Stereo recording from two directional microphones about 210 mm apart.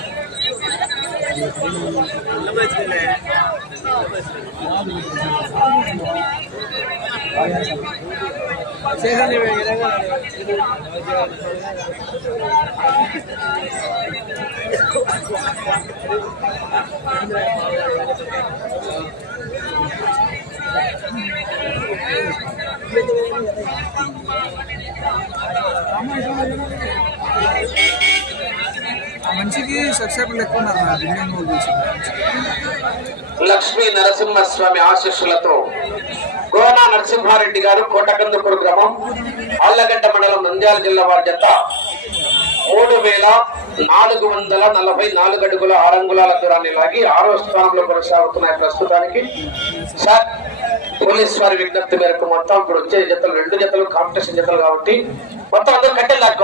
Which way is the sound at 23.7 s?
60° left (ahead or behind).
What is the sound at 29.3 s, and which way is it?
A man's voice, 55° left (ahead or behind).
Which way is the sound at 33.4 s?
45° right (ahead or behind).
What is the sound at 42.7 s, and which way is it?
A man's voice, 35° right (ahead or behind).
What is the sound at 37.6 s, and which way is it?
A man's voice, 35° right (ahead or behind).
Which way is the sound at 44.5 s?
35° right (ahead or behind).